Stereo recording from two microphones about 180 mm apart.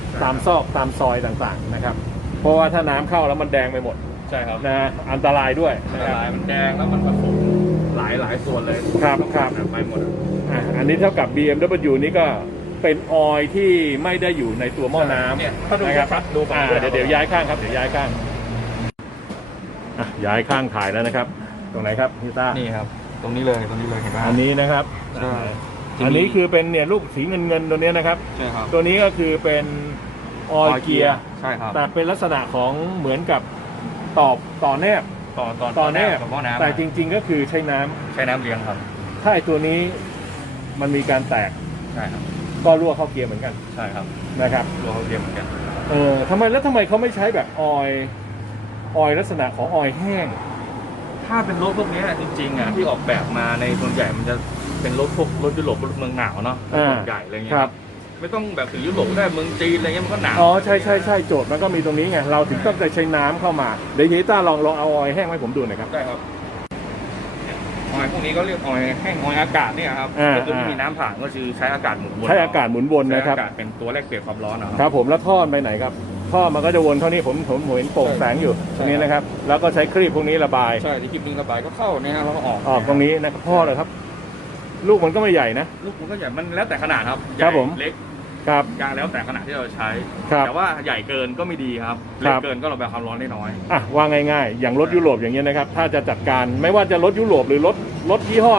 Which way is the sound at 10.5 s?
15° right (ahead or behind).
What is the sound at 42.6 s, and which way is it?
Speech, 15° right (ahead or behind).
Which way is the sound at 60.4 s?
15° right (ahead or behind).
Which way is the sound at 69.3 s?
10° right (ahead or behind).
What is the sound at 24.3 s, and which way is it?
Speech, 25° right (ahead or behind).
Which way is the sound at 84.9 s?
15° right (ahead or behind).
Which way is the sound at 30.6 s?
20° right (ahead or behind).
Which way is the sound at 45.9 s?
20° right (ahead or behind).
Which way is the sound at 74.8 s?
20° right (ahead or behind).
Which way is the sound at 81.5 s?
25° right (ahead or behind).